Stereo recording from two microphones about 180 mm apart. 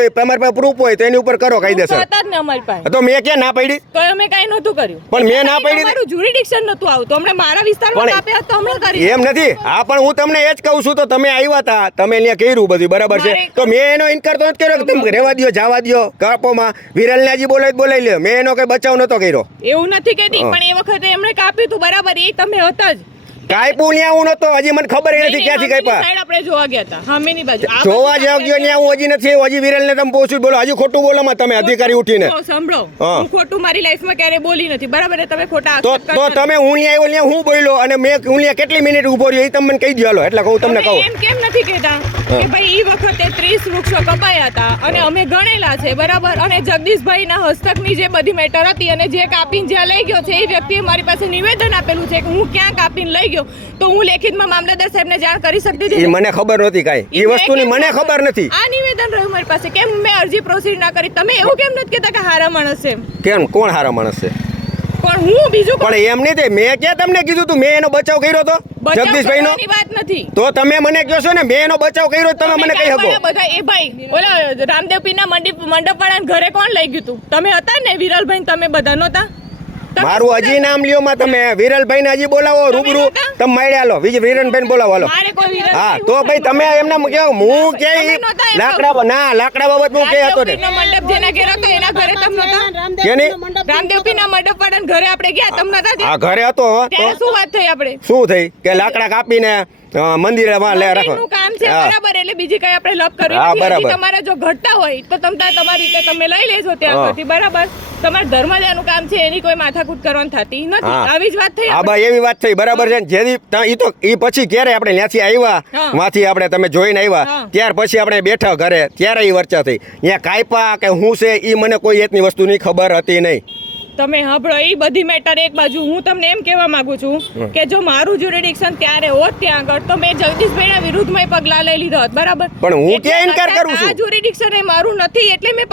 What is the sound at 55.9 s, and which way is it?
Speech, 45° right (ahead or behind).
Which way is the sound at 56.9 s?
45° right (ahead or behind).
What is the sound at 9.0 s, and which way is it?
Speech, 45° right (ahead or behind).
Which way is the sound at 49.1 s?
45° right (ahead or behind).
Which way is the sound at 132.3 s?
45° right (ahead or behind).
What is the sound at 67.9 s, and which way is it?
A man's voice, 50° right (ahead or behind).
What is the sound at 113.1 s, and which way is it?
Speech, 45° right (ahead or behind).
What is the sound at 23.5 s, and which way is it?
Speech, 45° right (ahead or behind).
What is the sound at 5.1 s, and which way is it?
Speech, 40° right (ahead or behind).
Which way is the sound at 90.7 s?
40° right (ahead or behind).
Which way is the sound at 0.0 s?
50° right (ahead or behind).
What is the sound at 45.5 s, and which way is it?
Speech, 45° right (ahead or behind).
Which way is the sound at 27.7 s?
45° right (ahead or behind).